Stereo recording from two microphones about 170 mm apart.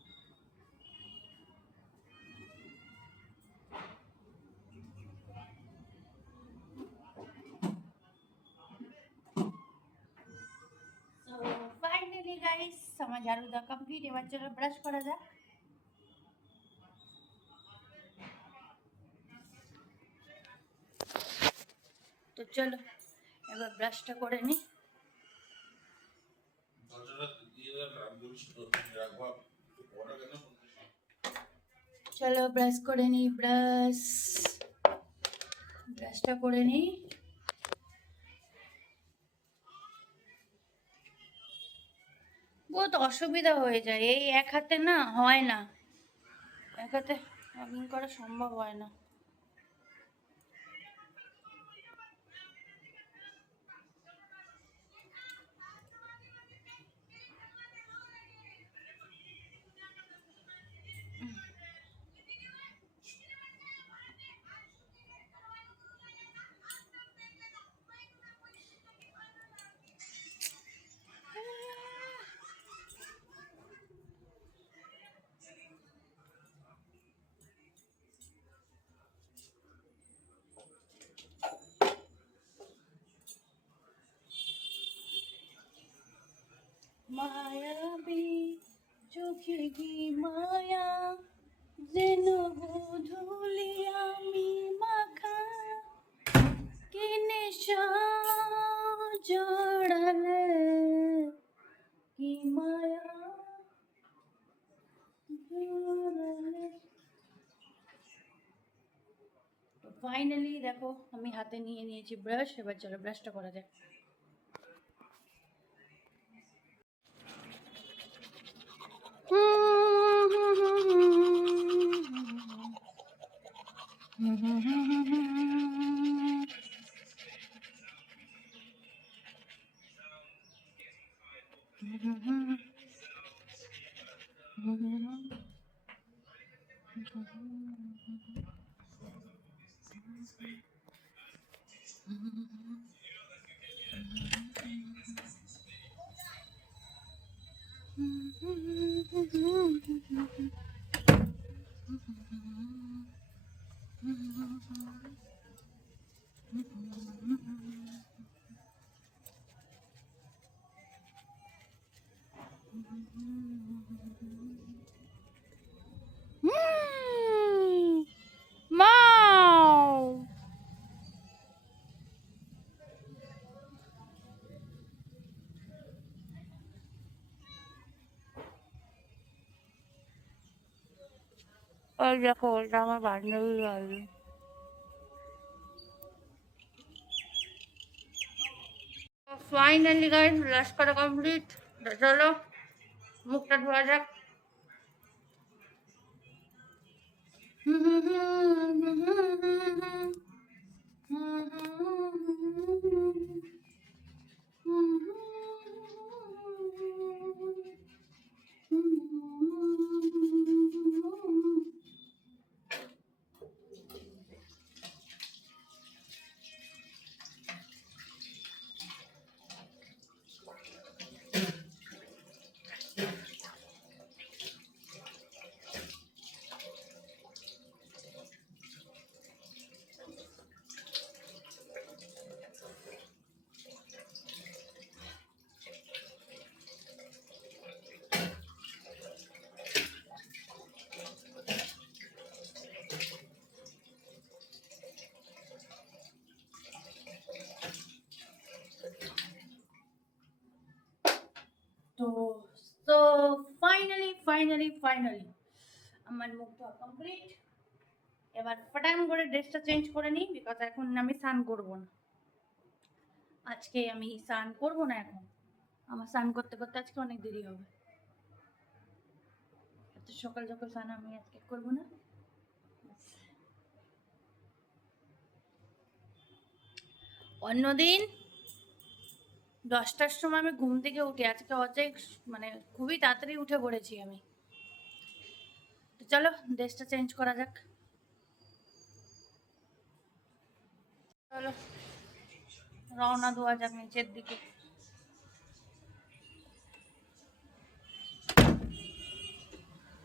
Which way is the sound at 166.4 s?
15° left (ahead or behind).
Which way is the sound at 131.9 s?
10° left (ahead or behind).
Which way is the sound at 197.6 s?
Centre (ahead or behind).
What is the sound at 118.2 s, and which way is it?
Toothbrush, 5° left (ahead or behind).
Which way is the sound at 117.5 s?
15° right (ahead or behind).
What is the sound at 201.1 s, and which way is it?
Female singing, 10° left (ahead or behind).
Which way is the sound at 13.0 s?
5° left (ahead or behind).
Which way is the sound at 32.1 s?
20° right (ahead or behind).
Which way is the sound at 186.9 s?
40° left (ahead or behind).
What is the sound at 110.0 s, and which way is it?
A woman's voice, 5° left (ahead or behind).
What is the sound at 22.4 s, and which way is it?
A woman's voice, 5° left (ahead or behind).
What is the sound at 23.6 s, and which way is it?
Speech, centre (ahead or behind).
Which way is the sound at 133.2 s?
10° left (ahead or behind).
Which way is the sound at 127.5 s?
Centre (ahead or behind).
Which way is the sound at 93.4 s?
Centre (ahead or behind).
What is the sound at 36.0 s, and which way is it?
Speech, 25° right (ahead or behind).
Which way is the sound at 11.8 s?
15° left (ahead or behind).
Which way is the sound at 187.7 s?
60° left (ahead or behind).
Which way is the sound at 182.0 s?
5° right (ahead or behind).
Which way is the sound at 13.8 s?
20° left (ahead or behind).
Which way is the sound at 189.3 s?
Centre (ahead or behind).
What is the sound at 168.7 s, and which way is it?
Babbling, centre (ahead or behind).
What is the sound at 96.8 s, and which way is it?
Female singing, 5° left (ahead or behind).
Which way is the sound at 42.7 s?
15° left (ahead or behind).